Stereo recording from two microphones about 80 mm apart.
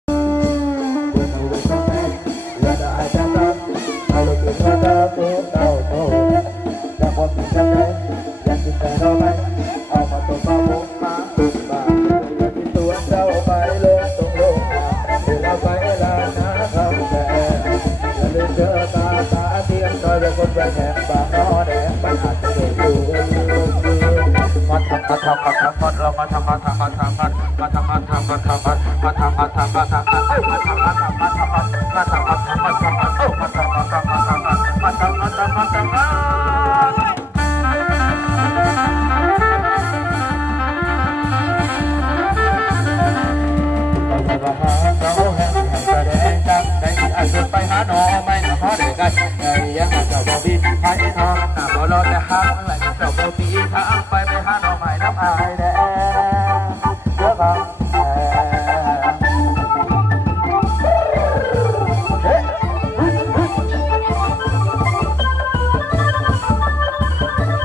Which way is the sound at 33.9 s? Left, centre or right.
Left.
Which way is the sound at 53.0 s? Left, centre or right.
Left.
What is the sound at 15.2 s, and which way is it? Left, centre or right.
Music, left.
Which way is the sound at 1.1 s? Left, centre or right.
Left.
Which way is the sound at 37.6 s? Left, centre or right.
Centre.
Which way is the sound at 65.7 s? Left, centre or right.
Left.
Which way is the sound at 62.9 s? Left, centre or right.
Left.